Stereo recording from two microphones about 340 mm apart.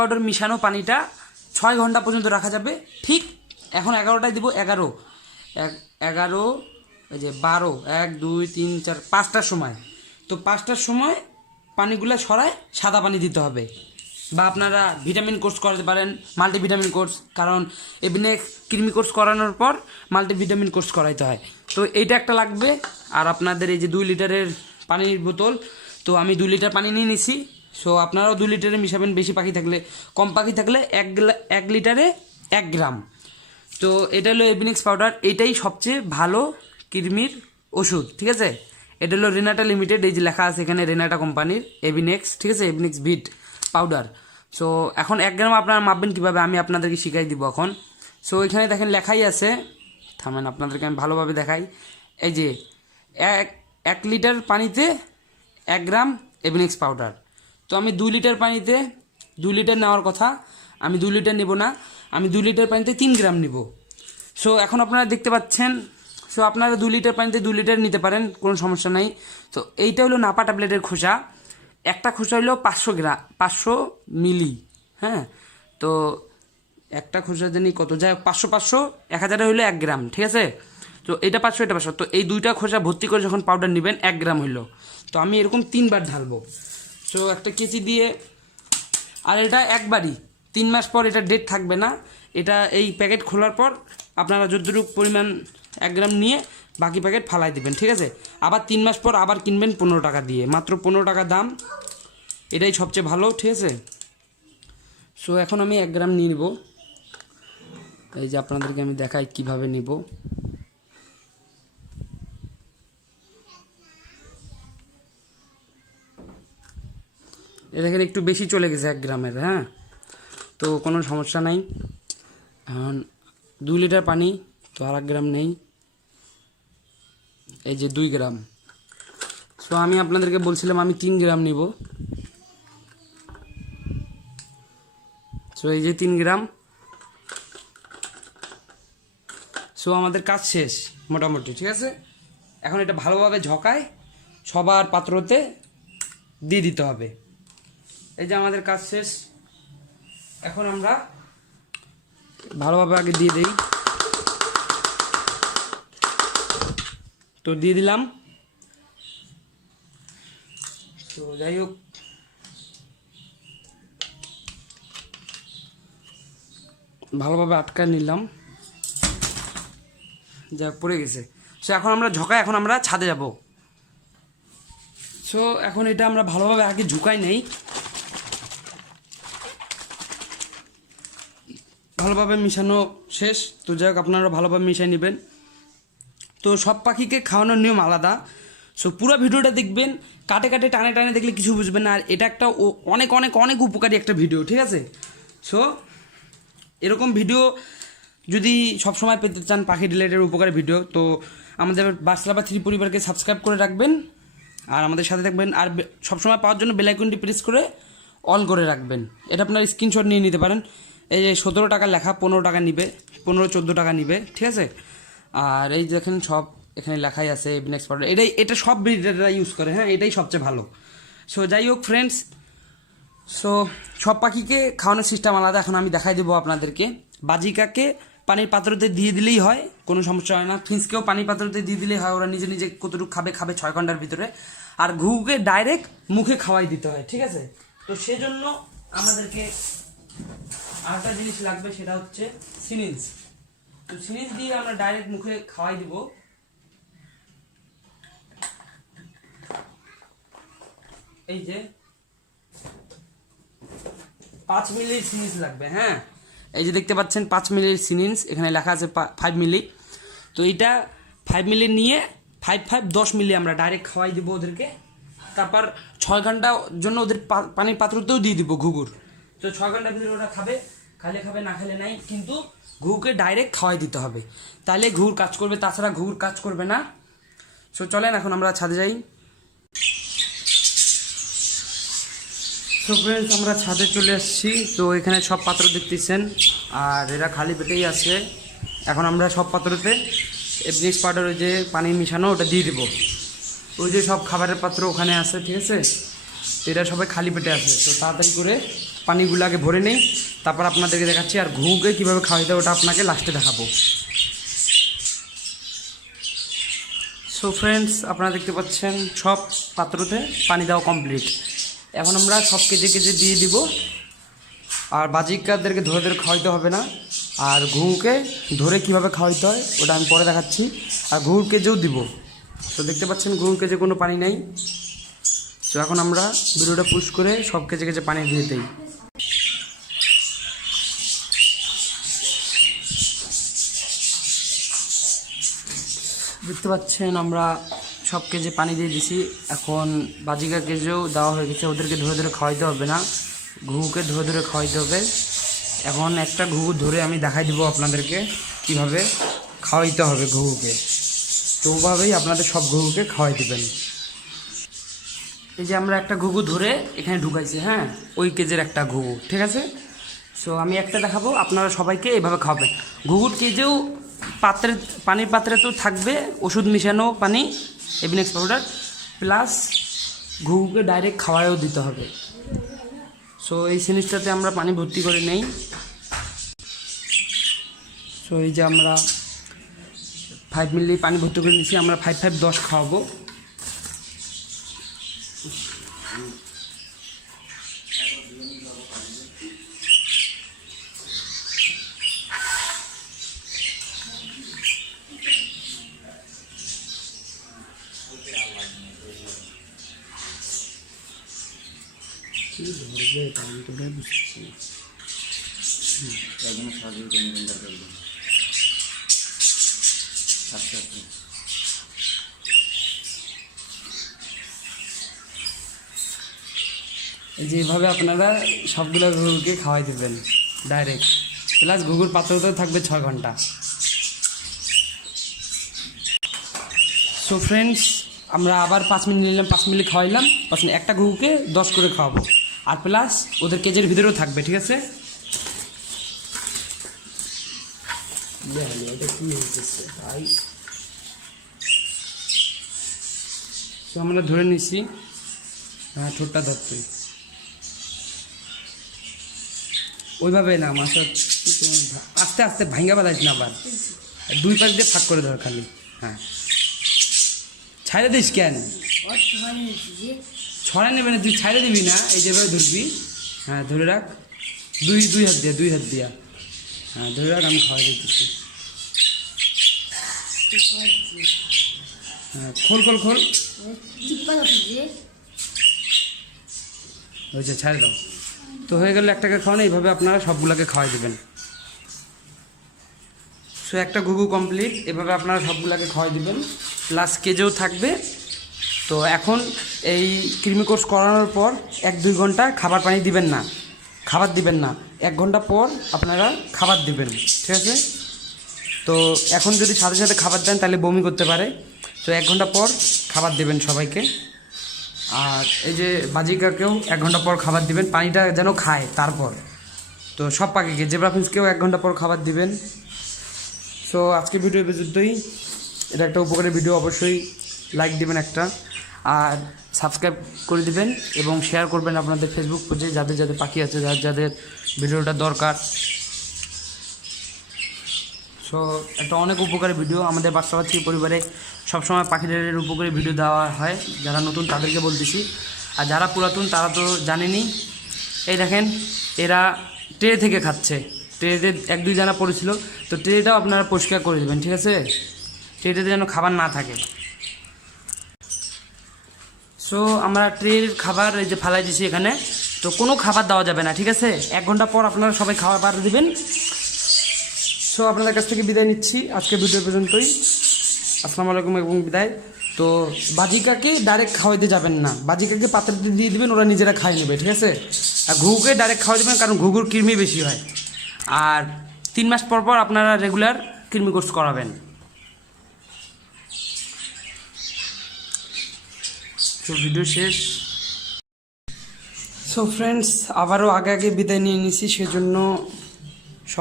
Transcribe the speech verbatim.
Powder মিশানো পানিটা ছয় ঘন্টা পর্যন্ত রাখা যাবে। ঠিক এখন এগারোটায় দিব, এগারো এক এগারো এই যে বারো এক দুই তিন চার পাঁচটার সময়। তো পাঁচটার সময় পানিগুলো সরায় সাদা পানি দিতে হবে, বা আপনারা ভিটামিন কোর্স করাতে পারেন, মাল্টিভিটামিন কোর্স, কারণ এবিনেক্স কৃমি কোর্স করানোর পর মাল্টিভিটামিন কোর্স করাইতে হয়। তো এইটা একটা লাগবে। আর আপনাদের এই যে দুই লিটারের পানির বোতল, তো আমি দুই লিটার পানি নিয়ে নিছি। সো আপনারাও দুই লিটারে মিশাবেন, বেশি পাখি থাকলে, কম পাখি থাকলে এক এক লিটারে এক গ্রাম। তো এটা হলো এবিনেক্স পাউডার, এটাই সবচেয়ে ভালো কৃমির ওষুধ, ঠিক আছে। এটা হলো রেনাটা লিমিটেড, এই যে লেখা আছে এখানে রেনাটা কোম্পানির এবিনেক্স, ঠিক আছে, এবিনেক্স ভিট পাউডার। সো এখন এক গ্রাম আপনারা মাপবেন কীভাবে আমি আপনাদেরকে শিখাই দিব এখন। সো এখানে দেখেন লেখাই আছে, থামেন আপনাদেরকে আমি ভালোভাবে দেখাই। এই যে এক এক লিটার পানিতে এক গ্রাম এবিনেক্স পাউডার। তো আমি দুই লিটার পানিতে দুই লিটার নেওয়ার কথা, আমি দুই লিটার নেব না, আমি দুই লিটার পানিতে তিন গ্রাম নিব। সো এখন আপনারা দেখতে পাচ্ছেন, সো আপনারা দুই লিটার পানিতে দুই লিটার নিতে পারেন, কোনো সমস্যা নাই। তো এইটা হলো নাপা ট্যাবলেটের খোসা, একটা খোসা হলো পাঁচশো গ্রাম পাঁচশো মিলি, হ্যাঁ। তো একটা খোসা জানি কত যায়, পাঁচশো পাঁচশো এক হাজারে হইলো এক গ্রাম, ঠিক আছে। তো এটা পাঁচশো এটা পাঁচশো, তো এই দুইটা খোসা ভর্তি করে যখন পাউডার নেবেন এক গ্রাম হইলো। তো আমি এরকম তিনবার ঢালবো। সো একটা কেচি দিয়ে, আর এটা একবারই, তিন মাস পর এটা ডেট থাকবে না। এটা এই প্যাকেট খোলার পর আপনারা যতটুকু পরিমাণ এক গ্রাম নিয়ে বাকি প্যাকেট ফালাই দিবেন, ঠিক আছে। আবার তিন মাস পর আবার কিনবেন পনেরো টাকা দিয়ে, মাত্র পনেরো টাকা দাম, এটাই সবচেয়ে ভালো, ঠিক আছে। সো এখন আমি এক গ্রাম নিয়ে নেব, এই যে আপনাদেরকে আমি দেখাই কিভাবে নিব। দেখেন একটু বেশি চলে গেছে এক গ্রামের, হ্যাঁ। তো কোনো সমস্যা নাই। এখন দুই লিটার পানি, তো আর এক গ্রাম নেই, এই যে দুই গ্রাম। সো আমি আপনাদেরকে বলছিলাম আমি তিন গ্রাম নিব। সো এই যে তিন গ্রাম। সো আমাদের কাজ শেষ মোটামুটি, ঠিক আছে। এখন এটা ভালোভাবে ঝকায় সবার পাত্রতে দিয়ে দিতে হবে। এই যে আমাদের কাজ শেষ। এখন আমরা ভালোভাবে আগে দিয়ে দিই। তো দিয়ে দিলাম। তো যাই হোক, ভালোভাবে আটকায় নিলাম, যা পড়ে গেছে। সো এখন আমরা ঝোঁকায় এখন আমরা ছাদে যাব। সো এখন এটা আমরা ভালোভাবে আগে ঝুঁকাই নেই, ভালোভাবে মিশানো শেষ। তো যাই হোক, আপনারা ভালোভাবে মিশিয়ে নেবেন। তো সব পাখিকে খাওয়ানোর নিয়ম আলাদা। সো পুরো ভিডিওটা দেখবেন, কাটে কাটে টানে টানে দেখলে কিছু বুঝবেন না। আর এটা একটা অনেক অনেক অনেক উপকারী একটা ভিডিও, ঠিক আছে? সো এরকম ভিডিও যদি সবসময় পেতে চান, পাখি রিলেটেড উপকারী ভিডিও, তো আমাদের বার্ডসলাভার থ্রি পরিবারকে সাবস্ক্রাইব করে রাখবেন আর আমাদের সাথে থাকবেন। আর সবসময় পাওয়ার জন্য বেল আইকনটি প্রেস করে অল করে রাখবেন। এটা আপনার স্ক্রিনশট নিয়ে নিতে পারেন। এই যে সতেরো টাকা লেখা, পনেরো টাকা নিবে, পনেরো চোদ্দো টাকা নিবে, ঠিক আছে? আর এই দেখেন সব এখানে লেখাই আছে এভিনেক্স পাউডার, এটাই এটা সব ব্রিডাররা ইউজ করে, হ্যাঁ, এটাই সবচেয়ে ভালো। সো যাই হোক ফ্রেন্ডস, সো সব পাখিকে খাওয়ানোর সিস্টেম আলাদা। এখন আমি দেখাই দেবো আপনাদেরকে। বাজিকাকে পানির পাত্রতে দিয়ে দিলেই হয়, কোনো সমস্যা হয় না। ফিন্সকেও পানির পাত্রতে দিয়ে দিলেই হয়, ওরা নিজে নিজে কতটুকু খাবে খাবে ছয় ঘন্টার ভিতরে। আর ঘুঘুকে ডাইরেক্ট মুখে খাওয়াই দিতে হয়, ঠিক আছে? তো সেজন্য আমাদেরকে আরেকটা জিনিস লাগবে, সেটা হচ্ছে সিরিঞ্জ। তো সিরিঞ্জ দিয়ে আমরা ডাইরেক্ট মুখে খাওয়াই দিব। এই যে পাঁচ মিলির সিরিঞ্জ লাগবে, হ্যাঁ, এই যে দেখতে পাচ্ছেন পাঁচ মিলির সিরিঞ্জ, এখানে লেখা আছে ফাইভ মিলি। তো এটা ফাইভ মিলি নিয়ে ফাইভ ফাইভ দশ মিলি আমরা ডাইরেক্ট খাওয়াই দিব ওদেরকে। তারপর ছয় ঘন্টার জন্য ওদের পানির পাত্রতেও দিয়ে দিব ঘুঘুর। তো ছয় ঘন্টার ভিতরে ওরা খাবে, খাইলে খাবে, না খেলে নাই, কিন্তু ঘুঘুকে ডাইরেক্ট খাওয়াই দিতে হবে, তাহলে ঘুঘুর কাজ করবে, তাছাড়া ঘুঘুর কাজ করবে না। সো চলেন এখন আমরা ছাদে যাই। সো ফ্রেন্ডস, আমরা ছাদে চলে আসছি। তো এখানে সব পাত্র দেখতেছেন, আর এরা খালি পেটেই আছে। এখন আমরা সব পাত্রতে এভিনেক্স পাউডার, ওই যে পানি মিশানো, ওটা দিয়ে দেবো। ওই যে সব খাবারের পাত্র ওখানে আছে, ঠিক আছে? তো এরা সবাই খালি পেটে আছে। তো তাড়াতাড়ি করে পানিগুলো আগে ভরে নেই, তারপর আপনাদেরকে দেখাচ্ছি। আর ঘুঘুকে কীভাবে খাওয়াইতে ওটা আপনাকে লাস্টে দেখাবো। সো ফ্রেন্ডস, আপনারা দেখতে পাচ্ছেন সব পাত্রতে পানি দেওয়া কমপ্লিট। এখন আমরা সব কেজি কেজি দিয়ে দিব। আর বাজিকারদেরকে ধরে ধরে খাওয়াইতে হবে না। আর ঘুঘুকে ধরে কিভাবে খাওয়াইতে হয় ওটা আমি পরে দেখাচ্ছি। আর ঘুঘুর কেজেও দিব। তো দেখতে পাচ্ছেন ঘুঘুর কেজে কোনো পানি নেই। তো এখন আমরা ভিডিওটা পুশ করে সব কেজে কেজে পানি দিয়ে দিই। দেখতে পাচ্ছেন আমরা সব কেজে পানি দিয়ে দিছি। এখন বাজিকা কেজেও দেওয়া হয়ে গেছে। ওদেরকে ধরে ধরে খাওয়াইতে হবে না, ঘুঘুকে ধরে ধরে খাওয়াইতে হবে। এখন একটা ঘুঘু ধরে আমি দেখাই দিব আপনাদেরকে কিভাবে খাওয়াইতে হবে ঘুঘুকে। তো ওভাবেই আপনাদের সব ঘুঘুকে খাওয়াই দেবেন। এই যে আমরা একটা ঘুঘু ধরে এখানে ঢুকাইছি, হ্যাঁ, ওই কেজের একটা ঘুঘু, ঠিক আছে। সো আমি একটা দেখাবো, আপনারা সবাইকে এভাবে খাওয়াবেন। ঘুঘুর কেজেও পাত্রে পানির পাত্রে তো থাকবে ওষুধ মিশানো পানি, এভিনেক্স পাউডার, প্লাস ঘুঘুকে ডাইরেক্ট খাওয়ায়ও দিতে হবে। সো এই জিনিসটাতে আমরা পানি ভর্তি করে নেই। সো এই যে আমরা ফাইভ মিলি পানি ভর্তি করে নিয়েছি। আমরা ফাইভ ফাইভ দশ খাওয়াবো। যেভাবে আপনারা সবগুলো ঘুঘুকে খাওয়াই দেবেন ডাইরেক্ট, প্লাস ঘুঘুর পাত্রতেও থাকবে ছয় ঘন্টা। সো ফ্রেন্ডস, আমরা আবার পাঁচ মিনিট নিলাম, পাঁচ মিনিট খাওয়াইলাম। পাঁচ মিনিট একটা ঘুঘুকে দশ করে খাওয়াবো। আর প্লাস ওদের কেজের ভিতরেও থাকবে, ঠিক আছে। তো আমরা ধরে নিচ্ছি, হ্যাঁ, ঠোঁটটা ধরতে ওইভাবে না, মাছের আস্তে আস্তে ভাঙ্গা বাঁধাইস না, আবার দুই পাশ দিয়ে ফাঁক করে ধর খালি। হ্যাঁ, ছাইড়ে দিস কেন? ছড়া নেবে না, তুই ছাইড়ে দিবি না, এই যেভাবে ধরবি। হ্যাঁ, ধরে রাখ, দুই দুই হাত দিয়া, দুই হাত দিয়া, হ্যাঁ ধরে রাখ, আমি খাওয়াই দিতেছি। হ্যাঁ, খোল খোল খোল, হয়েছে, ছাড়ে দাও। তো হয়ে গেলে একটাকে খাওয়ানো। এইভাবে আপনারা সবগুলোকে খাওয়াই দেবেন। সো একটা ঘুঘু কমপ্লিট। এভাবে আপনারা সবগুলোকে খাওয়াই দেবেন, প্লাস কেজেও থাকবে। তো এখন এই কৃমি কোর্স করানোর পর এক দুই ঘন্টা খাবার পানি দিবেন না, খাবার দিবেন না। এক ঘন্টা পর আপনারা খাবার দিবেন, ঠিক আছে। তো এখন যদি সাথে সাথে খাবার দেন তাহলে বমি করতে পারে। তো এক ঘন্টা পর খাবার দেবেন সবাইকে। আর এই যে বাজিকাকেও এক ঘন্টা পর খাবার দিবেন, পানিটা যেন খায় তারপর। তো সব পাখিকে, জেব্রা ফিন্সকেও এক ঘন্টা পর খাবার দিবেন। সো আজকের ভিডিও পর্যন্তই। এটা একটা উপকারী ভিডিও, অবশ্যই লাইক দিবেন একটা, আর সাবস্ক্রাইব করে দিবেন এবং শেয়ার করবেন আপনাদের ফেসবুক পেজে, যাদের যাদের পাখি আছে, যাদের যাদের ভিডিওটা দরকার। সো একটা অনেক উপকারী ভিডিও। আমাদের বাচ্চা বাচ্চি পরিবারে সবসময় পাখিদের উপকারী ভিডিও দেওয়া হয়। যারা নতুন তাদেরকে বলতেছি, আর যারা পুরাতন তারা তো জানেনি। এই দেখেন, এরা ট্রে থেকে খাচ্ছে। ট্রেতে এক দুই জানা পড়েছিল, তো ট্রেটাও আপনারা পরিষ্কার করে দেবেন, ঠিক আছে। ট্রেটাতে যেন খাবার না থাকে। সো আমরা ট্রের খাবার এই যে ফালাই দিছি এখানে, তো কোনো খাবার দেওয়া যাবে না, ঠিক আছে। এক ঘন্টা পর আপনারা সবাই খাবার দিবেন। সো আপনাদের কাছ থেকে বিদায় নিচ্ছি আজকের ভিডিও পর্যন্তই। আসসালামু আলাইকুম এবং বিদায়। তো বাজিকাকে ডাইরেক্ট খাওয়াইতে যাবেন না, বাজিকাকে পাত্রতে দিয়ে দিবেন, ওরা নিজেরা খাই নেবে, ঠিক আছে। আর ঘুঘুকে ডাইরেক্ট খাওয়াই দেবেন, কারণ ঘুঘুর কৃমি বেশি হয়। আর তিন মাস পর পর আপনারা রেগুলার কৃমি কোর্স করাবেন। তো ভিডিও শেষ। সো ফ্রেন্ডস, আবারও আগে আগে বিদায় নিয়ে নিছি, সেজন্য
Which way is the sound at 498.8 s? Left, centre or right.
Centre.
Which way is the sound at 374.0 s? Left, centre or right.
Centre.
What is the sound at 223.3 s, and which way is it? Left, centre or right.
A man's voice, centre.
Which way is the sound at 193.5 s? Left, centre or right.
Left.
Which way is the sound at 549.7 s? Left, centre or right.
Centre.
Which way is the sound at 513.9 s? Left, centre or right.
Centre.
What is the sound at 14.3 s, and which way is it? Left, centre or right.
Speech, left.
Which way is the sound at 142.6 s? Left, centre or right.
Left.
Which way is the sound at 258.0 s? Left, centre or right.
Centre.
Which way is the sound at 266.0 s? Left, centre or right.
Centre.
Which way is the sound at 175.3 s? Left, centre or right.
Left.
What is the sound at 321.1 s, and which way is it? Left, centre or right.
Speech, centre.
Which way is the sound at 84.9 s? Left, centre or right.
Centre.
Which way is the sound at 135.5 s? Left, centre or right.
Centre.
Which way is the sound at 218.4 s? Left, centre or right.
Left.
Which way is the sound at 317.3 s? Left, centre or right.
Centre.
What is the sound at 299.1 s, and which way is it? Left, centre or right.
A man's voice, centre.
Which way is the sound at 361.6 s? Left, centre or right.
Centre.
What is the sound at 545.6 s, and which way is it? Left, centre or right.
Speech, centre.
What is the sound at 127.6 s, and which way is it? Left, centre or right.
A man's voice, centre.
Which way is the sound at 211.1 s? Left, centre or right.
Centre.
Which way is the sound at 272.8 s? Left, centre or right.
Left.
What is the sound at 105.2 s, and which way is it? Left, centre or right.
Speech, left.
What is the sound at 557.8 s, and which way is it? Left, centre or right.
A man's voice, centre.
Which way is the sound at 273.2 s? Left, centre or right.
Centre.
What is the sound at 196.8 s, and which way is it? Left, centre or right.
A man's voice, left.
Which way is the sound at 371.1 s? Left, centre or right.
Centre.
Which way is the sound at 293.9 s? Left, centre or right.
Centre.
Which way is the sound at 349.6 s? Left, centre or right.
Centre.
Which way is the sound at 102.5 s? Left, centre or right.
Centre.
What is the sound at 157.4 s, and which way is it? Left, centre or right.
Speech, centre.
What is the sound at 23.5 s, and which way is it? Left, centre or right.
A man's voice, centre.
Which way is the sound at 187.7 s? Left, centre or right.
Left.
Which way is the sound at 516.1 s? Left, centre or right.
Centre.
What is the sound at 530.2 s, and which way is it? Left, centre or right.
Speech, right.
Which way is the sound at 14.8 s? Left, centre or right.
Left.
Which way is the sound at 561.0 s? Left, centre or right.
Centre.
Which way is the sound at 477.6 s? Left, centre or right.
Left.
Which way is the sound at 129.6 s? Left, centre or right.
Centre.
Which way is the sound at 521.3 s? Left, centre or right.
Centre.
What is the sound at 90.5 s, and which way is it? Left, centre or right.
A man's voice, centre.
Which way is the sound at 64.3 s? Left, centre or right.
Centre.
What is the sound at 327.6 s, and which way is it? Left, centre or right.
A man's voice, centre.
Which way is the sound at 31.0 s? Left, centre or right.
Left.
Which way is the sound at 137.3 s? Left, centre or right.
Centre.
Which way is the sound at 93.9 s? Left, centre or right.
Left.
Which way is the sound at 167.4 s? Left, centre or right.
Centre.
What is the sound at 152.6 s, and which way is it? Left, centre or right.
Speech, centre.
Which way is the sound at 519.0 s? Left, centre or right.
Right.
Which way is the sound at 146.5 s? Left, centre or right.
Left.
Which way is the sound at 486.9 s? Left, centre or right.
Centre.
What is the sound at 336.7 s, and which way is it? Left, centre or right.
Speech, centre.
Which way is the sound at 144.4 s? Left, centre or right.
Centre.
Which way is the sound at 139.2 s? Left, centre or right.
Centre.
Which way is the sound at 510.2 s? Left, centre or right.
Centre.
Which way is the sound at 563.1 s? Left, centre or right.
Centre.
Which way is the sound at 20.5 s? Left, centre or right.
Left.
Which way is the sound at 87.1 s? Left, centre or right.
Centre.